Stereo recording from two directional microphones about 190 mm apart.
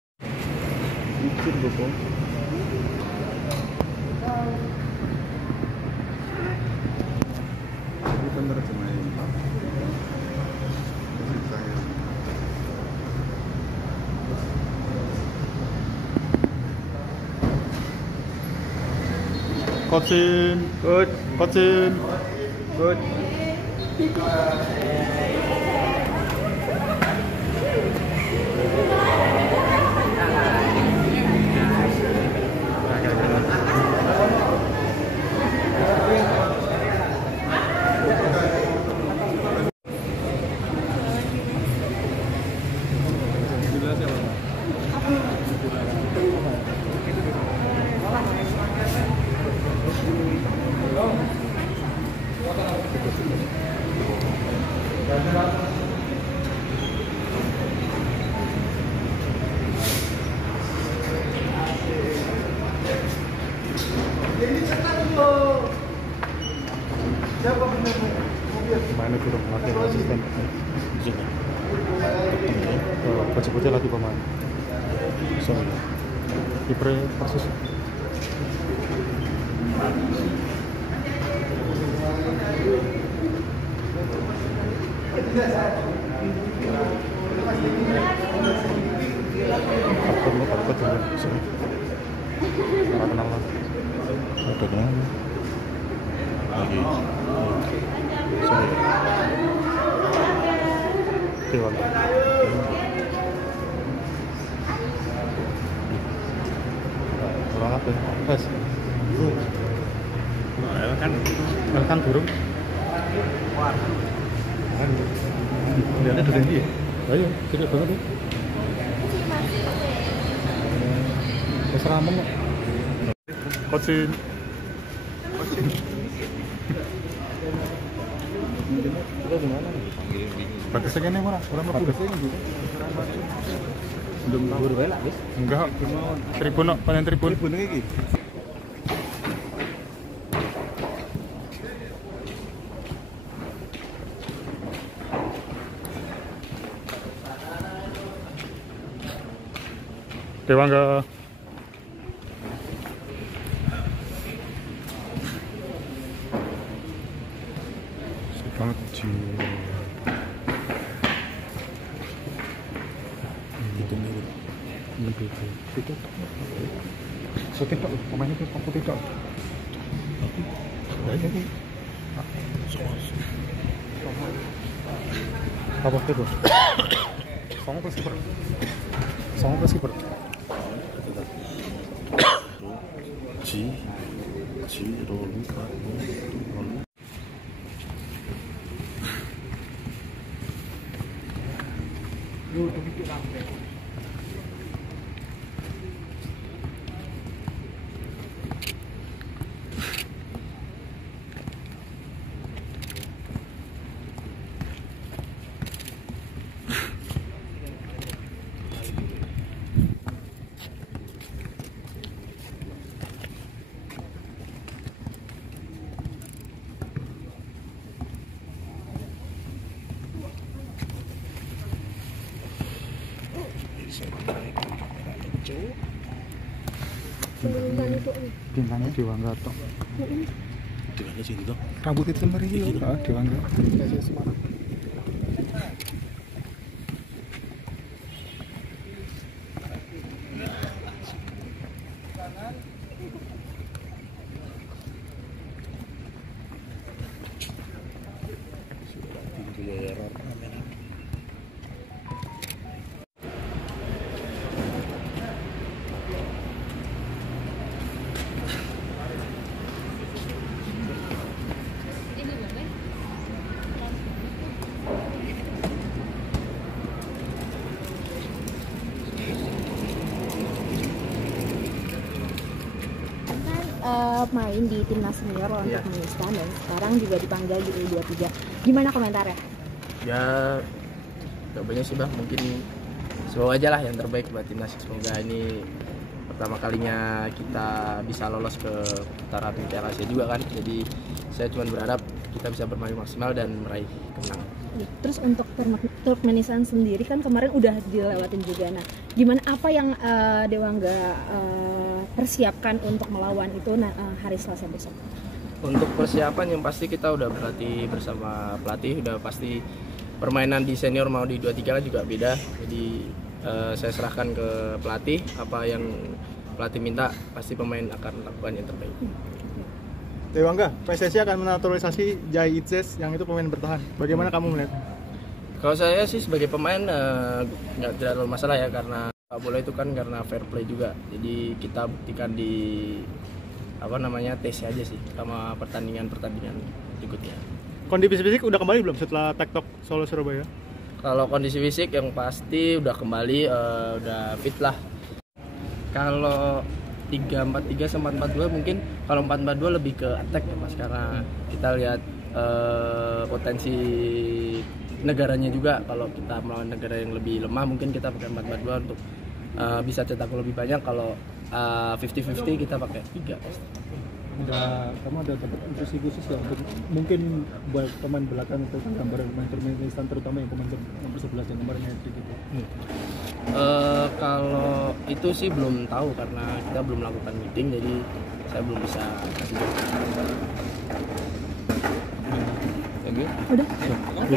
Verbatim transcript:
육즙 보고. Bukan terjemahin. Cotton, good, cotton, good. Mana kurang pakai asisten juga. Baca baca lagi pemain. Sorry. Ipre persis. Faktor lo apa tuh? Sorry. Apa nama? Apa nama? Lagi. Sorry. Dewan. Orang apa? Pas. Nah, kan, kan burung. Wah. Kan. Lihatnya dari sini. Ayo, tidak banget ya. Keseramang kok. Kocin. Kocin. Kita gimana nih? Batasnya kan nih mana? Orang mau batasnya gitu. Belum tahu berapa lah, guys? Enggak, tribun no, panen tribun. Tribun lagi. Dewangga. Banget sih. Gitu nih. Lebih itu. Sotek tak, pemainnya tu apa tidak? Dah jadi. Apa itu? Sama pasti ber. Sama pasti ber. Ji, ji, rolling, rolling. Lu tuh bikin apa? Bintangnya di Wangga tok. Dewannya sing itu. Rambut itu mriki lho, heeh, di Wangga. Kayak Semarang. Main di timnas senior lawan yeah. Turkmenistan dan sekarang juga dipanggil di U dua puluh tiga. Gimana komentarnya? Ya, gak banyak sih bang. Mungkin semoga aja lah yang terbaik buat timnas. Semoga ini pertama kalinya kita bisa lolos ke putaran Piala Asia juga kan. Jadi saya cuma berharap kita bisa bermain maksimal dan meraih kemenangan. Terus untuk Turkmenistan sendiri kan kemarin udah dilewatin juga. Nah, gimana apa yang uh, Dewangga uh, persiapkan untuk melawan itu nah, uh, hari Selasa besok? Untuk persiapan yang pasti kita udah berlatih bersama pelatih, udah pasti permainan di senior mau di dua puluh tiga juga beda. Jadi uh, saya serahkan ke pelatih, apa yang pelatih minta pasti pemain akan lakukan yang terbaik. Dewangga, P S S I akan menaturalisasi Jai Itzes yang itu pemain bertahan. Bagaimana hmm. kamu melihat? Kalau saya sih sebagai pemain nggak uh, terlalu masalah ya, karena bola itu kan karena fair play juga. Jadi kita buktikan di apa namanya tes aja sih sama pertandingan-pertandingan berikutnya. Kondisi fisik udah kembali belum setelah TikTok Solo Surabaya? Kalau kondisi fisik yang pasti udah kembali, uh, udah fit lah. Kalau tiga empat tiga sama empat empat dua mungkin kalau empat empat dua lebih ke attack ya Mas, karena kita lihat uh, potensi negaranya juga. Kalau kita melawan negara yang lebih lemah mungkin kita pakai empat empat dua untuk uh, bisa cetak gol lebih banyak. Kalau fifty fifty uh, kita pakai tiga. Udah, kamu ada dapat instruksi khusus ya untuk mungkin buat pemain belakang itu kan gambaran pemain Turkmenistan terutama yang pemain nomor sebelas yang kemarin hat-trick gitu. Hmm. Uh, kalau itu sih belum tahu karena kita belum melakukan meeting, jadi saya belum bisa kasih jawaban. Udah.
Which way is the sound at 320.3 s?
20° left (ahead or behind).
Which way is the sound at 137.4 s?
15° left (ahead or behind).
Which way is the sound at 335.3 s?
Centre (ahead or behind).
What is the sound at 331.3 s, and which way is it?
Speech, 5° left (ahead or behind).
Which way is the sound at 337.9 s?
25° left (ahead or behind).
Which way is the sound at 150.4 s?
5° right (ahead or behind).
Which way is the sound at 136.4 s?
5° right (ahead or behind).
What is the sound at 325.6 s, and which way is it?
Speech, 5° left (ahead or behind).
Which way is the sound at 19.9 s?
35° left (ahead or behind).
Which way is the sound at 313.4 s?
Centre (ahead or behind).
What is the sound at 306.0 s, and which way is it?
Speech, centre (ahead or behind).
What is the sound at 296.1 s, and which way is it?
A woman's voice, 45° right (ahead or behind).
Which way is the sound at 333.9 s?
5° left (ahead or behind).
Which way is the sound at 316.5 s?
5° left (ahead or behind).